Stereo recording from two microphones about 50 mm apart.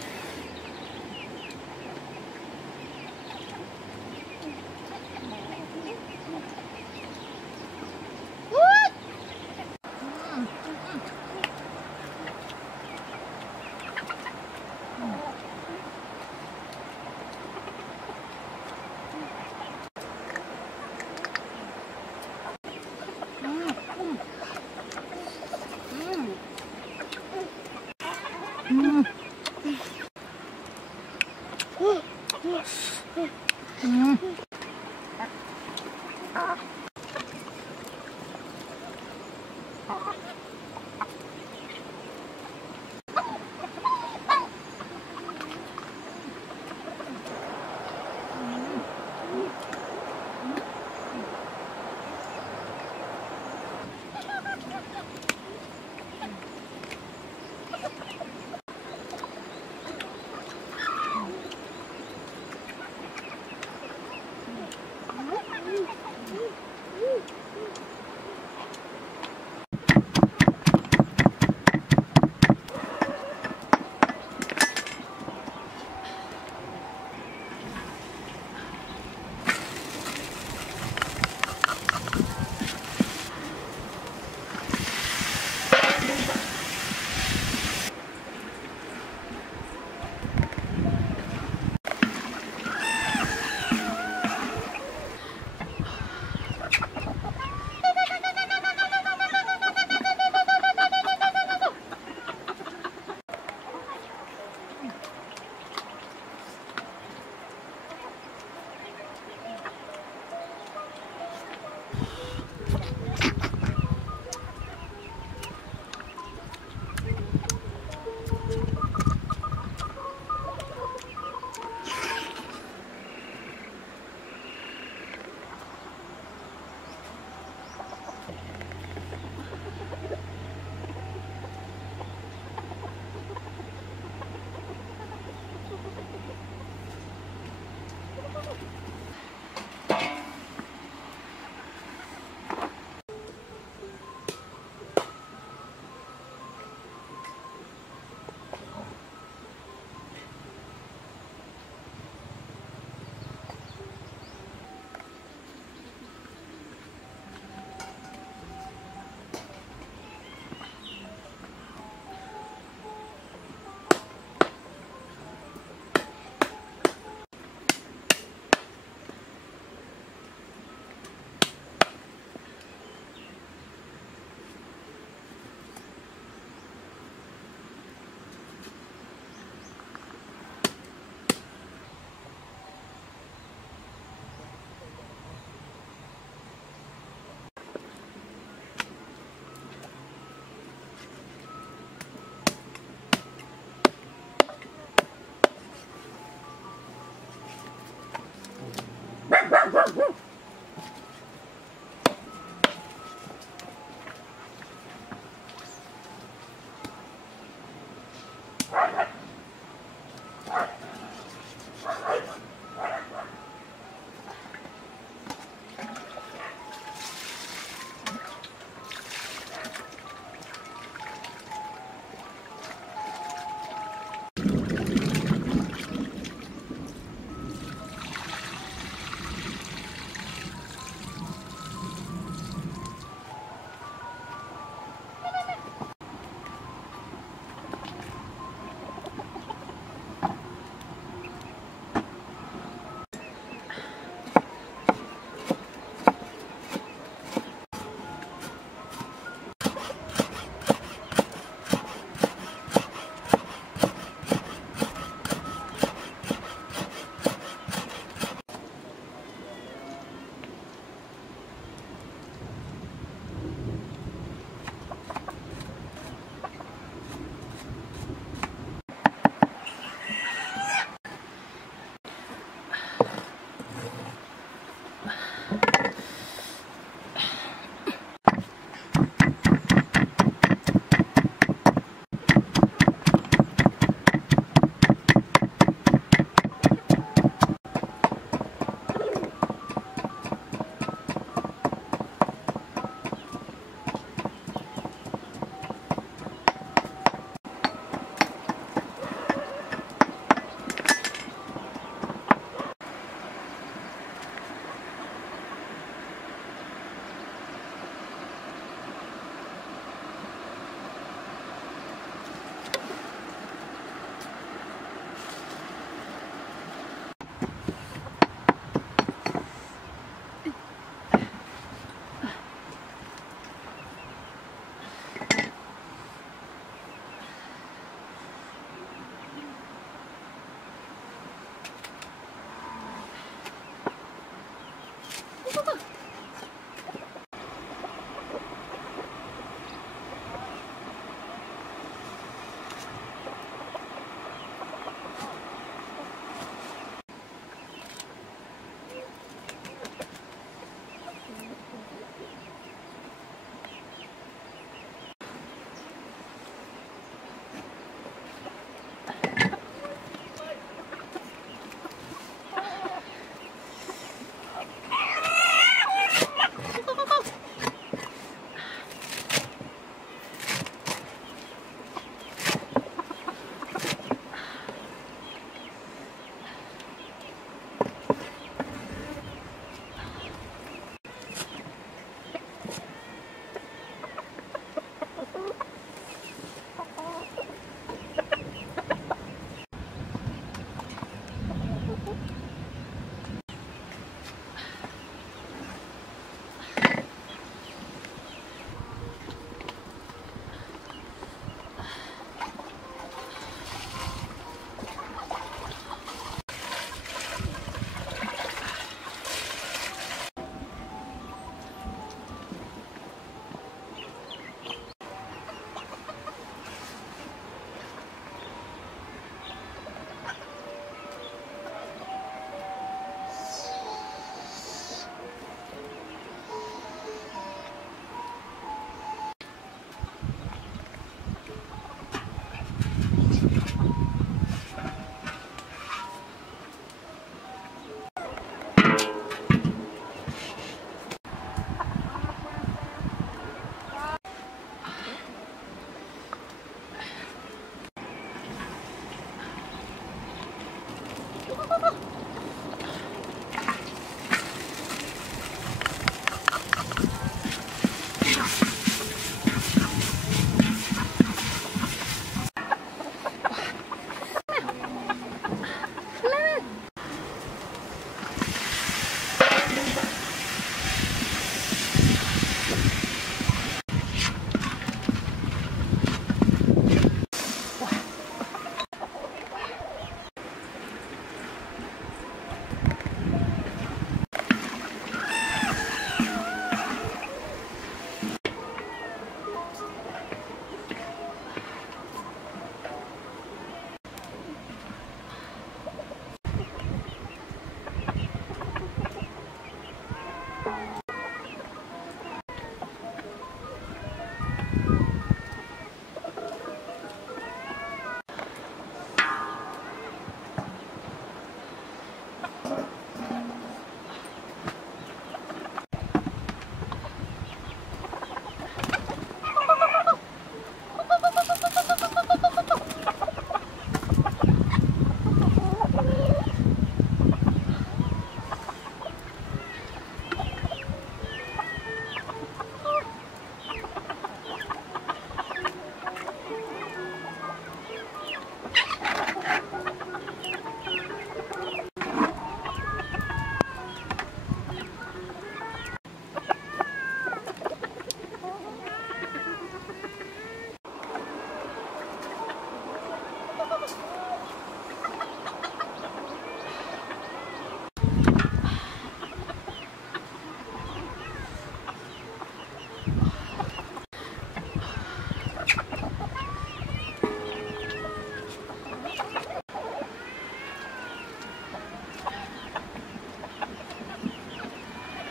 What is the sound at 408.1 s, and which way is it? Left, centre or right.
Toilet flush, centre.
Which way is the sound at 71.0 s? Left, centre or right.
Centre.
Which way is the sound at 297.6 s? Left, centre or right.
Centre.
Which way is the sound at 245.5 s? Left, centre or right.
Right.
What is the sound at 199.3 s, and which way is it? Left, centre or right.
Dog, right.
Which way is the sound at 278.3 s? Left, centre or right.
Centre.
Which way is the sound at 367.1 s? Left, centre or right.
Centre.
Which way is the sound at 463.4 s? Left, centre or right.
Centre.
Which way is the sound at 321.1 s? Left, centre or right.
Centre.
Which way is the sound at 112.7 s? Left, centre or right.
Centre.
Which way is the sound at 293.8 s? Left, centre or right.
Right.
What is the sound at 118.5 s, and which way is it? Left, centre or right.
Music, centre.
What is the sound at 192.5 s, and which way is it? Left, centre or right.
Chop, centre.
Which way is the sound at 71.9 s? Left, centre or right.
Centre.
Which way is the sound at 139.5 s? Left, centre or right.
Centre.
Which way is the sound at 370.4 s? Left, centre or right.
Centre.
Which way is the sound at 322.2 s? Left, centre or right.
Left.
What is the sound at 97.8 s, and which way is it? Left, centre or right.
Bird, centre.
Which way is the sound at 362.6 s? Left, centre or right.
Left.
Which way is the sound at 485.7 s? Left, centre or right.
Left.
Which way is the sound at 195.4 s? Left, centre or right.
Left.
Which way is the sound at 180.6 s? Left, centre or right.
Left.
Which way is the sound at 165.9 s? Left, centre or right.
Centre.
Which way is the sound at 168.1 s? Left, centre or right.
Centre.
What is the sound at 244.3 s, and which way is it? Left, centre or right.
Chop, centre.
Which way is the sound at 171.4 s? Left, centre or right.
Centre.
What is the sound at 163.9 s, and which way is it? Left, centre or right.
Music, centre.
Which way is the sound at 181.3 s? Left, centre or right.
Left.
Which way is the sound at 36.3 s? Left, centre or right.
Right.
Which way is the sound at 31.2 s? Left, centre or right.
Left.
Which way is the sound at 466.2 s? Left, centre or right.
Right.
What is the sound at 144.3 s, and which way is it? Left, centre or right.
Music, right.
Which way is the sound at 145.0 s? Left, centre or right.
Right.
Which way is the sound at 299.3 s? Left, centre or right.
Centre.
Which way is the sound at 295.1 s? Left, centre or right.
Right.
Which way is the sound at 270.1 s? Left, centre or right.
Left.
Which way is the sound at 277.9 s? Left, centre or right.
Left.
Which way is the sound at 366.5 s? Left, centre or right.
Left.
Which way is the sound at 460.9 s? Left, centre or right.
Centre.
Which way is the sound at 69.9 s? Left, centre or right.
Centre.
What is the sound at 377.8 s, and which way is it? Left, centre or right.
Insect, centre.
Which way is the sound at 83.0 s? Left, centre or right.
Centre.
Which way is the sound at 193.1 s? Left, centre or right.
Centre.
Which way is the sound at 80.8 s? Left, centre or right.
Centre.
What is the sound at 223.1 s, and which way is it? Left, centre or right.
Music, centre.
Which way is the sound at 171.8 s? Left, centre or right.
Centre.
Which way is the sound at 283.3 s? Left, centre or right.
Centre.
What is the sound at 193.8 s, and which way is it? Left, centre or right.
Chop, centre.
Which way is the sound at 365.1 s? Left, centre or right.
Left.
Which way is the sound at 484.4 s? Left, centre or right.
Centre.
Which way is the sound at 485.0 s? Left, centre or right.
Centre.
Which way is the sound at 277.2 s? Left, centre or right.
Left.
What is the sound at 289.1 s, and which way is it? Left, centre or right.
Music, right.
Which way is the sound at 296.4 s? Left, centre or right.
Right.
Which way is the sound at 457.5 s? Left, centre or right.
Centre.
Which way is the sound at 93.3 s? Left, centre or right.
Left.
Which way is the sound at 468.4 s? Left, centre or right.
Centre.